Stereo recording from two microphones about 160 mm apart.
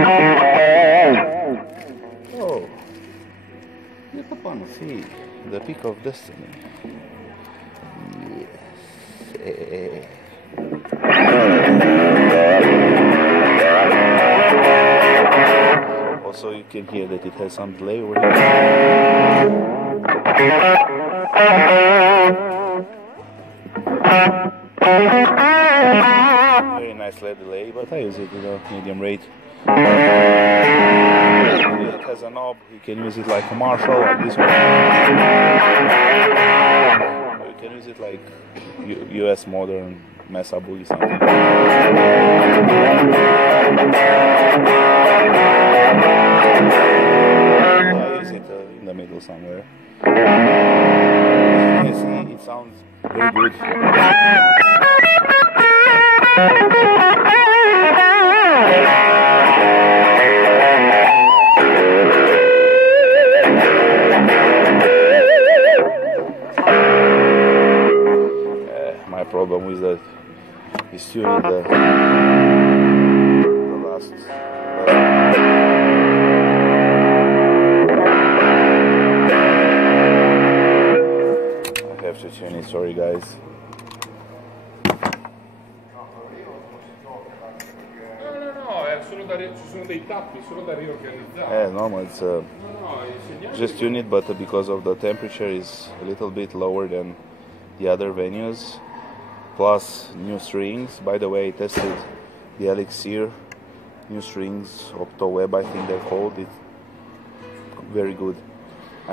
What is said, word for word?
Oh, look up on see the peak of destiny. Yes. Also, you can hear that it has some delay over here. Very nice L E D delay, but I use it with a medium rate. It has a knob, you can use it like a Marshall, like this one. Or you can use it like U S modern Mesa Boogie something. I use it uh, in the middle somewhere. You see, it sounds very good. My problem is that it's tuning the, the last, last I have to tune it, sorry guys. No, no, no, è solo da, ci sono dei tappi, solo da riorganizzare. Eh, no, it's uh, just tune it, but because of the temperature is a little bit lower than the other venues. Plus new strings. By the way, I tested the Elixir new strings, OptoWeb I think they're called. It's very good.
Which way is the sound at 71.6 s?
70° right (ahead or behind).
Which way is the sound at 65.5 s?
70° right (ahead or behind).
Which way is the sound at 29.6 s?
70° right (ahead or behind).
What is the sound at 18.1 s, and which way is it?
Music, 70° right (ahead or behind).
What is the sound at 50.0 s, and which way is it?
Music, 70° right (ahead or behind).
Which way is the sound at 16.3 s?
Centre (ahead or behind).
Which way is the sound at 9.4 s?
Centre (ahead or behind).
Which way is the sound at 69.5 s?
Centre (ahead or behind).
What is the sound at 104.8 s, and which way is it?
Speech, 15° left (ahead or behind).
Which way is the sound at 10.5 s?
75° right (ahead or behind).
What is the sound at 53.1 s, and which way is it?
Music, 75° right (ahead or behind).